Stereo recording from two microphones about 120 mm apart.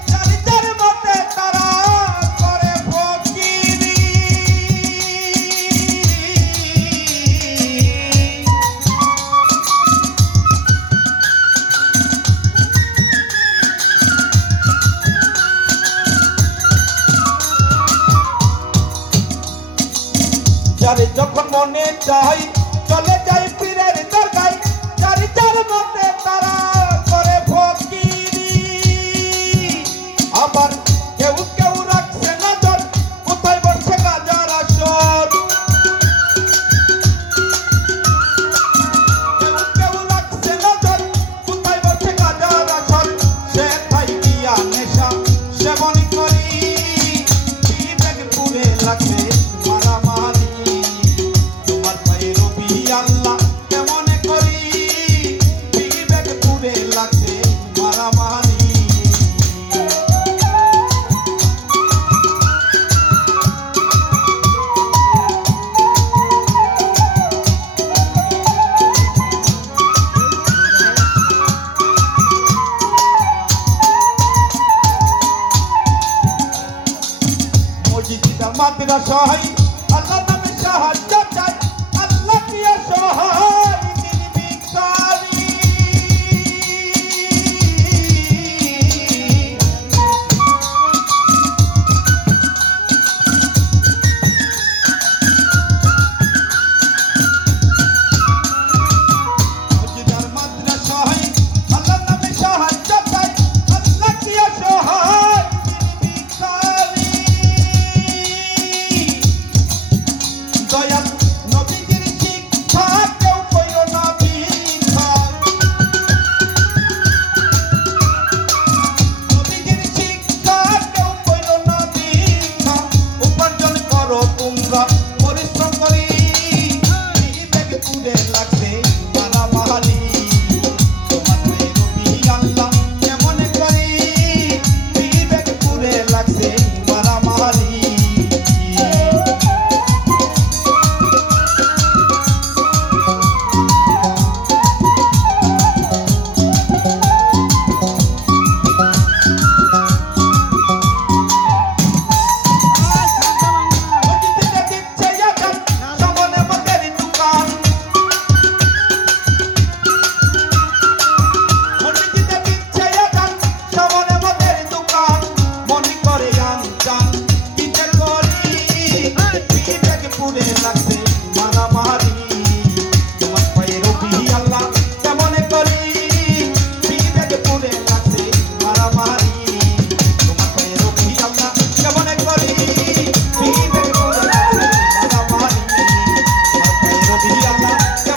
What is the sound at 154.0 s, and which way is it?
Music, 45° right (ahead or behind).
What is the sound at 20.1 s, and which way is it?
Music, 45° right (ahead or behind).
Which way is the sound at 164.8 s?
55° right (ahead or behind).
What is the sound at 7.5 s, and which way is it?
Music, 25° right (ahead or behind).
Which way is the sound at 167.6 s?
50° right (ahead or behind).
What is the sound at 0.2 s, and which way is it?
Music, 55° right (ahead or behind).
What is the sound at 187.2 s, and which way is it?
Music, 55° right (ahead or behind).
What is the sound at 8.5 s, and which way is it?
Music, 40° right (ahead or behind).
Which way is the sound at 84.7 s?
45° right (ahead or behind).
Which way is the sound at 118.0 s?
40° right (ahead or behind).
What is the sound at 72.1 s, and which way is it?
Music, 25° right (ahead or behind).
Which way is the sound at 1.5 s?
55° right (ahead or behind).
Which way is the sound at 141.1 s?
35° right (ahead or behind).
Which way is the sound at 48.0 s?
50° right (ahead or behind).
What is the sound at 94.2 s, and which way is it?
Music, 45° right (ahead or behind).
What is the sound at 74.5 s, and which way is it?
Music, 50° right (ahead or behind).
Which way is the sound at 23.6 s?
45° right (ahead or behind).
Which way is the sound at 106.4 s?
40° right (ahead or behind).